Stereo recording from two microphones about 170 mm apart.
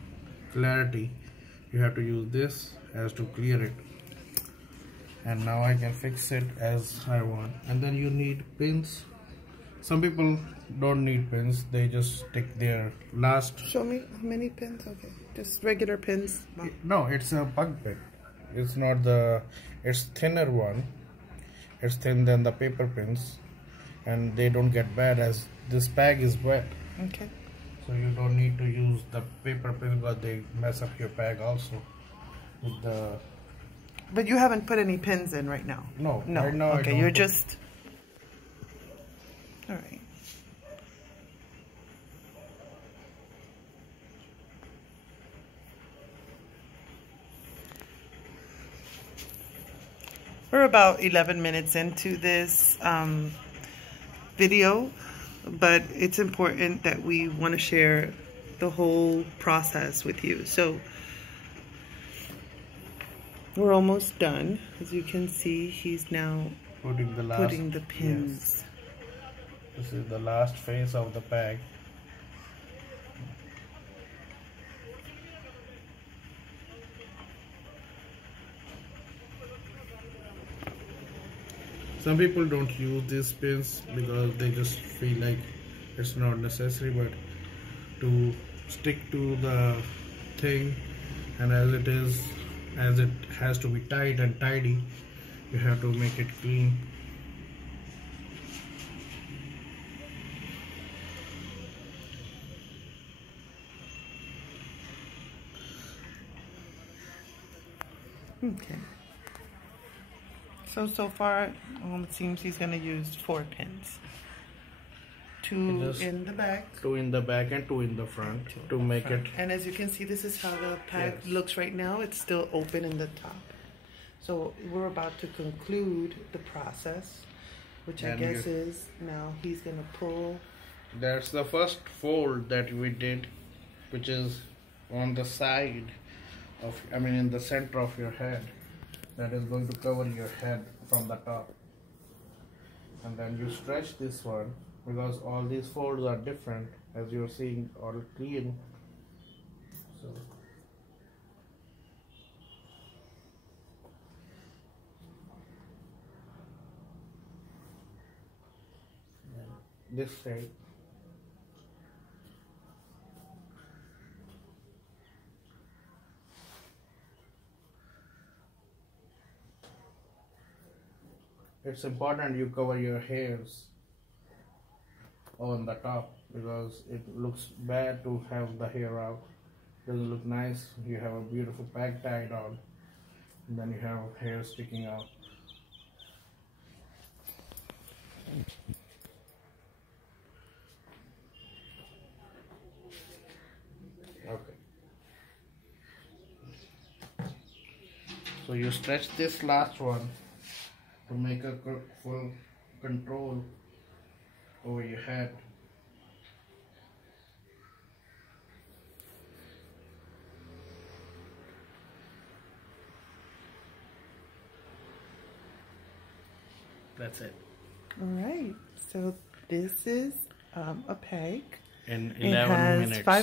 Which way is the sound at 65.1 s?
10° left (ahead or behind).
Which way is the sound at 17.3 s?
20° right (ahead or behind).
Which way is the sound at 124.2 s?
30° left (ahead or behind).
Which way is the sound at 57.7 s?
20° left (ahead or behind).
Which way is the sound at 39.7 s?
10° left (ahead or behind).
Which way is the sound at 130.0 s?
40° left (ahead or behind).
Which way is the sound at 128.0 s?
30° left (ahead or behind).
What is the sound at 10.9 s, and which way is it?
Speech, 35° right (ahead or behind).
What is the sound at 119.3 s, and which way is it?
Speech, 50° left (ahead or behind).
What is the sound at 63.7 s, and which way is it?
A woman's voice, 15° right (ahead or behind).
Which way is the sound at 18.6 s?
60° right (ahead or behind).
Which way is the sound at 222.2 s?
10° left (ahead or behind).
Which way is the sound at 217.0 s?
10° right (ahead or behind).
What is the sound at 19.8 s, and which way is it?
Speech, 90° right.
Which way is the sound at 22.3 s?
90° right.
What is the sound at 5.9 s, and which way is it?
Speech, 10° right (ahead or behind).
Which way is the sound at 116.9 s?
10° left (ahead or behind).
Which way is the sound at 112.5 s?
25° left (ahead or behind).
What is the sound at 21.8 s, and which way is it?
Speech, 90° right.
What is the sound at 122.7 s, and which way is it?
Speech, 25° left (ahead or behind).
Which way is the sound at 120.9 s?
40° left (ahead or behind).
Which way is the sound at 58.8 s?
35° left (ahead or behind).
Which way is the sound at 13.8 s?
10° left (ahead or behind).